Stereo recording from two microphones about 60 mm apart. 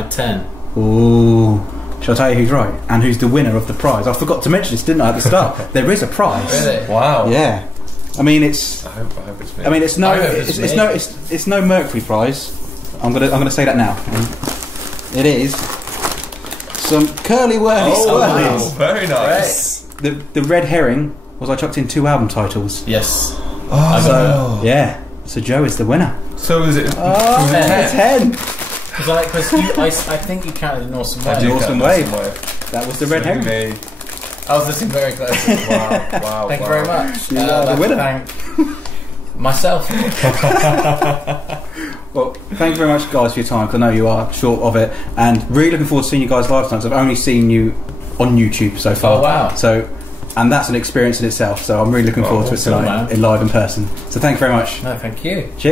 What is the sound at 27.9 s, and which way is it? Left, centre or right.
Speech, centre.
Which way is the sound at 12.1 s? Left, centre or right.
Centre.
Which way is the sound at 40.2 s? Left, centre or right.
Centre.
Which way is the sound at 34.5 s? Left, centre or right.
Left.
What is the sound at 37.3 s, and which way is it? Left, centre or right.
Speech, left.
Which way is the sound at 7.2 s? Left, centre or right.
Centre.